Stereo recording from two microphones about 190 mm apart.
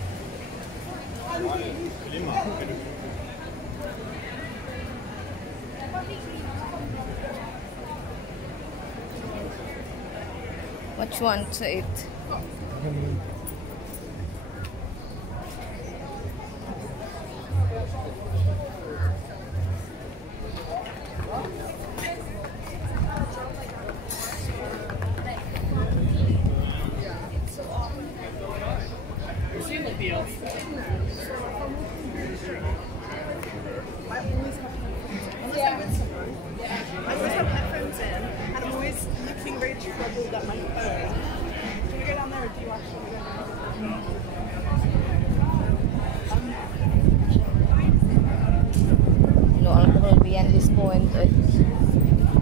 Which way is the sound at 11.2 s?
40° left (ahead or behind).